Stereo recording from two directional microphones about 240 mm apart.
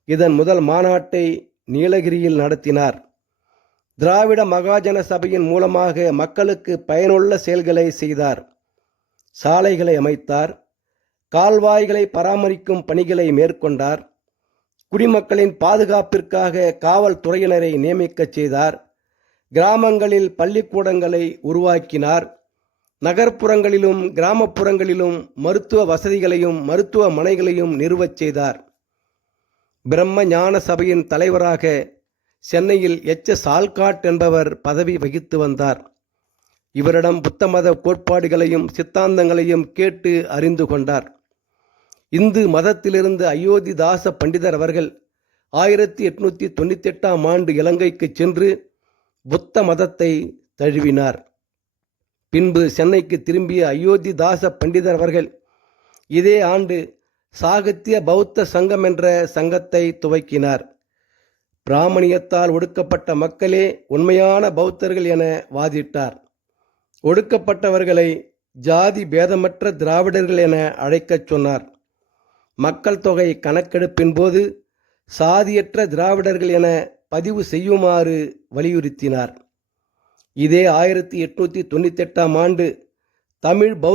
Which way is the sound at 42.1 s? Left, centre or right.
Right.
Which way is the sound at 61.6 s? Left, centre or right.
Right.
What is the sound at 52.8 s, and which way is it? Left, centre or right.
A man's voice, right.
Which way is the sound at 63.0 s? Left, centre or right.
Right.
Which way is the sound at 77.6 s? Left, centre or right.
Right.